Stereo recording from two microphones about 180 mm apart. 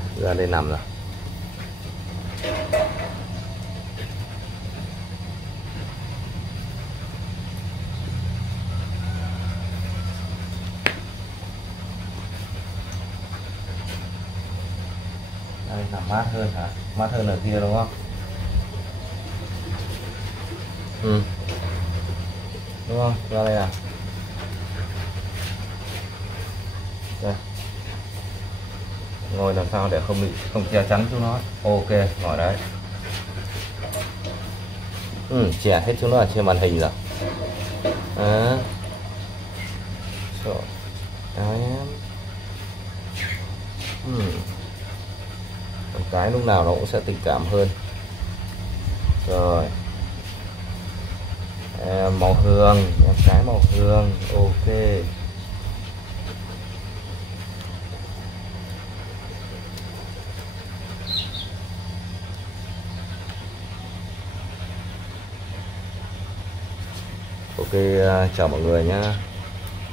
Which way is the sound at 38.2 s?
25° right (ahead or behind).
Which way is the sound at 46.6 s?
25° right (ahead or behind).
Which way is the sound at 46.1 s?
30° right (ahead or behind).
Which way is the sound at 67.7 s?
15° right (ahead or behind).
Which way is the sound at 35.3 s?
20° right (ahead or behind).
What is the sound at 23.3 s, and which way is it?
Speech, 15° right (ahead or behind).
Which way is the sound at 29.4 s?
10° right (ahead or behind).